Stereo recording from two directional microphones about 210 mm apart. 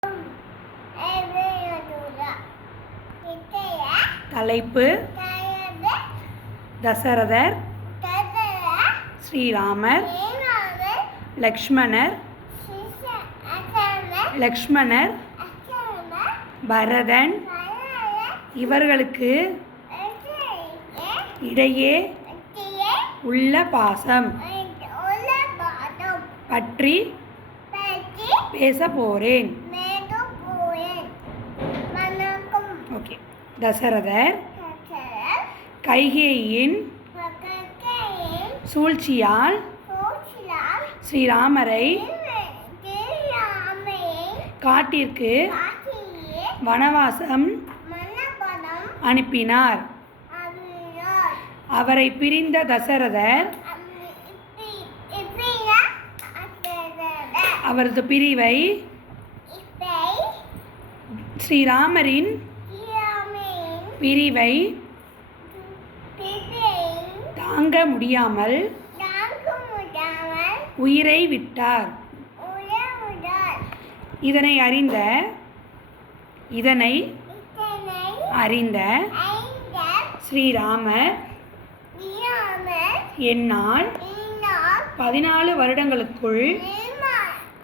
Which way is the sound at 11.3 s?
30° right (ahead or behind).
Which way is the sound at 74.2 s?
35° right (ahead or behind).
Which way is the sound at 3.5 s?
15° right (ahead or behind).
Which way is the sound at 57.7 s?
40° right (ahead or behind).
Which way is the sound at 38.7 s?
40° right (ahead or behind).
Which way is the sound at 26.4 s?
35° right (ahead or behind).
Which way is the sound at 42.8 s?
5° right (ahead or behind).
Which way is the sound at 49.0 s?
35° right (ahead or behind).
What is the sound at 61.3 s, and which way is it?
A woman's voice, 40° right (ahead or behind).